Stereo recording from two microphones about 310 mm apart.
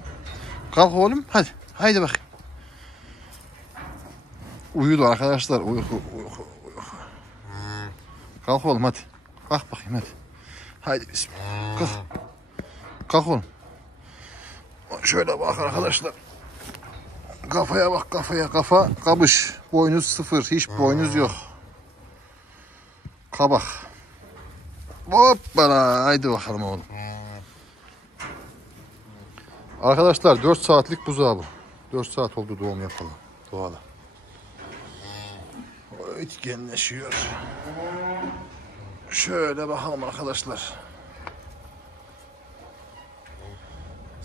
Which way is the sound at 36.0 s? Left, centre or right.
Centre.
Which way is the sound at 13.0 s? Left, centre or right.
Centre.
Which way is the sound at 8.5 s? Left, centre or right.
Centre.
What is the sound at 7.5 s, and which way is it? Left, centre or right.
Music, centre.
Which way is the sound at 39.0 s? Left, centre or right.
Centre.